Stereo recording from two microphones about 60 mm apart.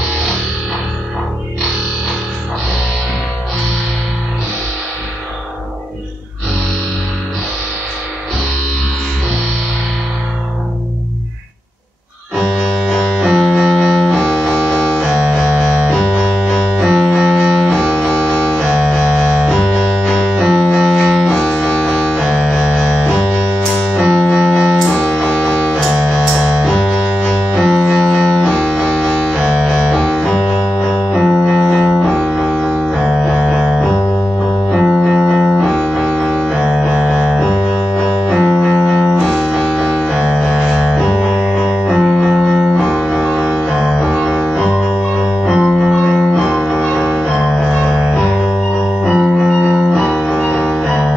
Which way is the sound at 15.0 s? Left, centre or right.
Centre.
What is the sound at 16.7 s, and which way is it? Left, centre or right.
Music, centre.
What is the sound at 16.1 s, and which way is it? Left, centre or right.
Music, centre.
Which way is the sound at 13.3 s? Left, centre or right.
Centre.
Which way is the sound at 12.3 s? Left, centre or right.
Centre.